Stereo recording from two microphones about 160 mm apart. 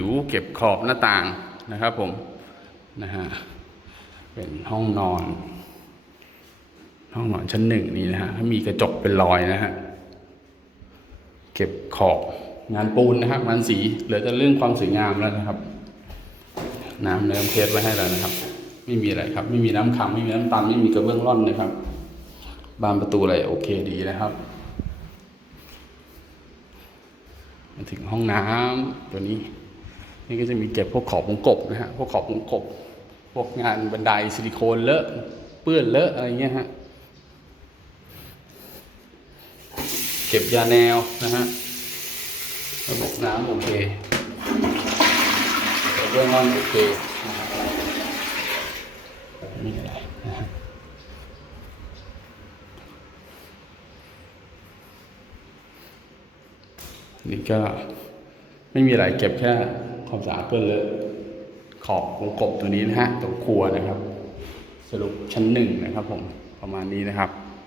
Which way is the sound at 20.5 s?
30° right (ahead or behind).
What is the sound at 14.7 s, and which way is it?
Speech, 15° right (ahead or behind).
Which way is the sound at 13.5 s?
25° right (ahead or behind).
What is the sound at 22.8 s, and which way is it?
Speech, centre (ahead or behind).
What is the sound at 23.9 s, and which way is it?
A man's voice, 25° right (ahead or behind).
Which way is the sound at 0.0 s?
10° right (ahead or behind).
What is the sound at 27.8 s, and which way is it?
A man's voice, 10° right (ahead or behind).